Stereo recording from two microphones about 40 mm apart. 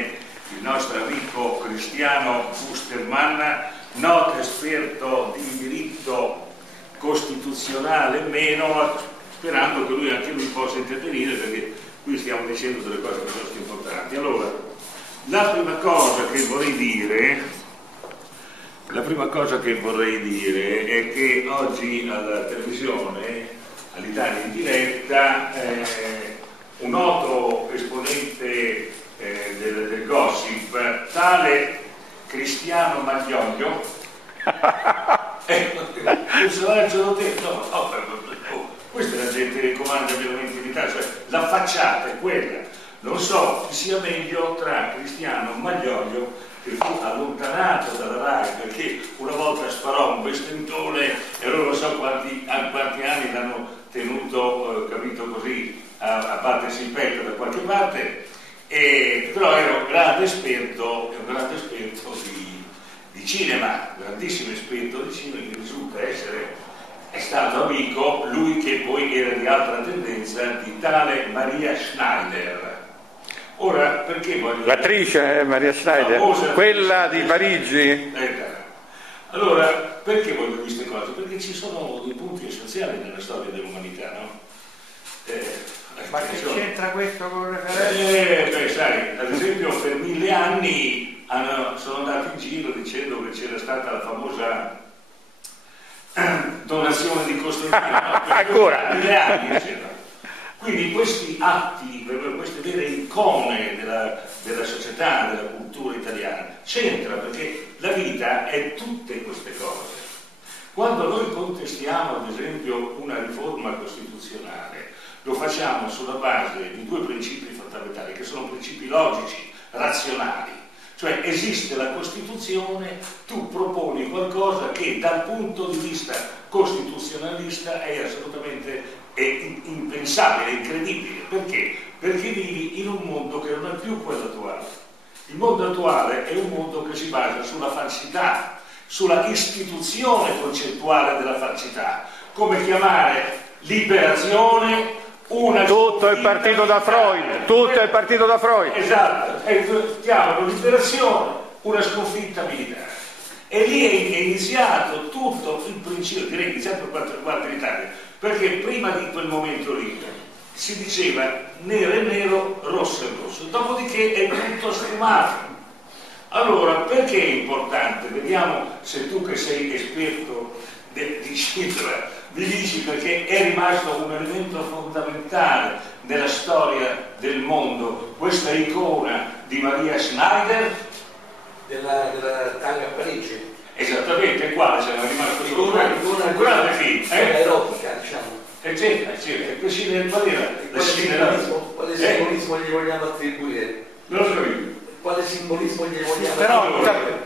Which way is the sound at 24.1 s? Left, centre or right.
Centre.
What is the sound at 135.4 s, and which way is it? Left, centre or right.
A man's voice, centre.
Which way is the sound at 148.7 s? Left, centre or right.
Centre.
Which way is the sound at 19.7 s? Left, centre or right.
Right.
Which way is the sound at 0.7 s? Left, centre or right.
Centre.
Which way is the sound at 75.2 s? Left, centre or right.
Right.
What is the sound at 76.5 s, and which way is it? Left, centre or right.
A man's voice, right.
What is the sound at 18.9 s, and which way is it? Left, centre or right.
A man's voice, right.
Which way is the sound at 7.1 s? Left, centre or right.
Centre.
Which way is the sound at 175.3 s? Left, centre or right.
Centre.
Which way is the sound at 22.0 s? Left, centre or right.
Centre.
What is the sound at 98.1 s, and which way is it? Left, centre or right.
Speech, centre.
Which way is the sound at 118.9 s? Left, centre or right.
Centre.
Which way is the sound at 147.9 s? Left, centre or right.
Right.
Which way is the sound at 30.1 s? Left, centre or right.
Centre.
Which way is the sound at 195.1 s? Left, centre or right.
Left.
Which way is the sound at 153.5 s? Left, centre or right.
Centre.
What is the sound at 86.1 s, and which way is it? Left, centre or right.
A man's voice, left.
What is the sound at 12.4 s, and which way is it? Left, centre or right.
Speech, right.